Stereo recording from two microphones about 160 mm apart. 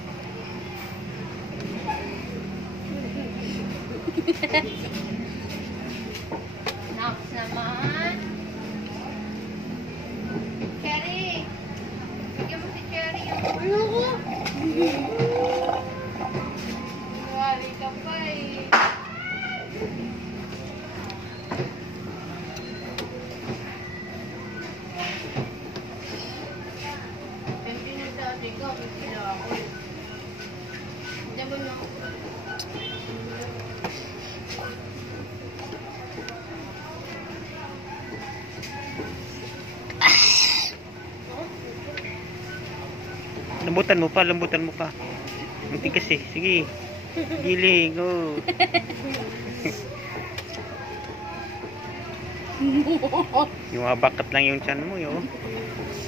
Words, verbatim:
Next naman. Cherry. Bigyan mo si Cherry. Ayoko. Wari ka pa eh. Continue dati ko. Continue ako eh. Diba na? Lambutan mo pa, lambutan mo pa. Matigas eh. Sige. Giling, go. Yung abakat lang yung tiyan mo, yun.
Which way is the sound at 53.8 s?
5° right (ahead or behind).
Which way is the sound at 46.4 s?
10° right (ahead or behind).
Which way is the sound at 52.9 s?
25° right (ahead or behind).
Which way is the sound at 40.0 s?
10° right (ahead or behind).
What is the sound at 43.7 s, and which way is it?
Speech, 10° right (ahead or behind).